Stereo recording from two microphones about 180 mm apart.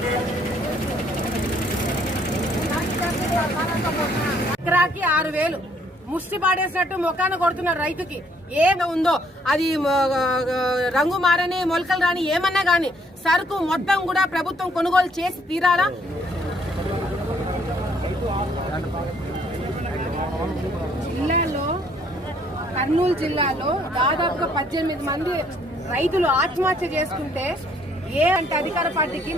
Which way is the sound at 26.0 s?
10° right (ahead or behind).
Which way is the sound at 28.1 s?
10° right (ahead or behind).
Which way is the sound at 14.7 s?
Centre (ahead or behind).